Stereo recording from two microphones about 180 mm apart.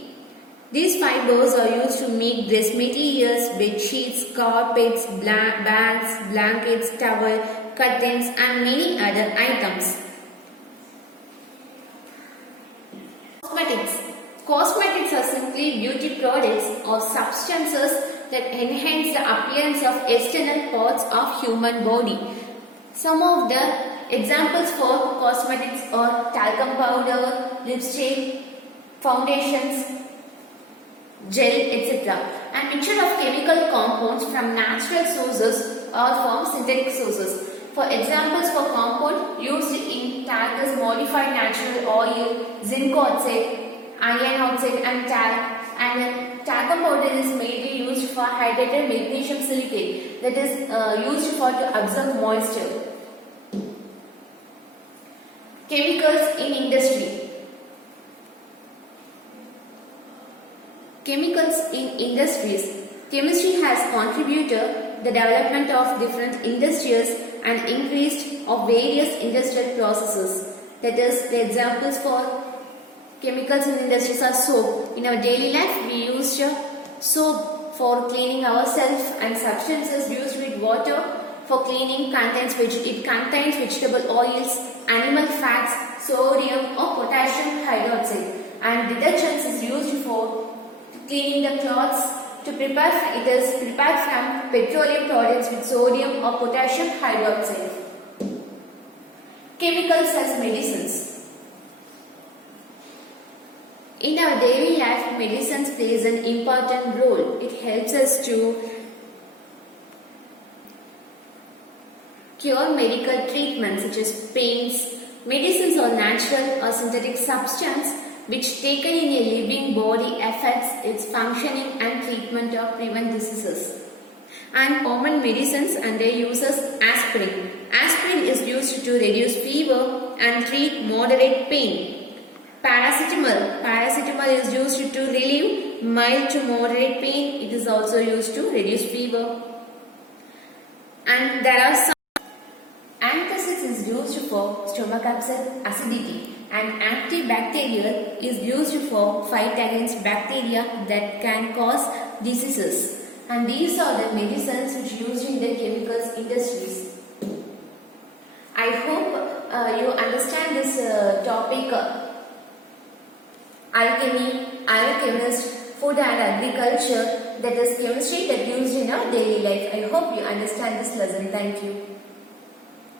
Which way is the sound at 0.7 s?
60° left (ahead or behind).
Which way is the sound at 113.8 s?
65° left (ahead or behind).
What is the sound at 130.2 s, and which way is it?
A woman's voice, 65° left (ahead or behind).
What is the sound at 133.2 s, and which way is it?
A woman's voice, 70° left (ahead or behind).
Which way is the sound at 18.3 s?
55° left (ahead or behind).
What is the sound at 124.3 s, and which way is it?
A woman's voice, 70° left (ahead or behind).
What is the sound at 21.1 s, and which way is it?
A woman's voice, 55° left (ahead or behind).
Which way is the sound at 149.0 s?
75° left (ahead or behind).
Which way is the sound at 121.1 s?
70° left (ahead or behind).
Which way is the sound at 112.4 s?
70° left (ahead or behind).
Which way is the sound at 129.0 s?
70° left (ahead or behind).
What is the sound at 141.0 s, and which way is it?
A woman's voice, 65° left (ahead or behind).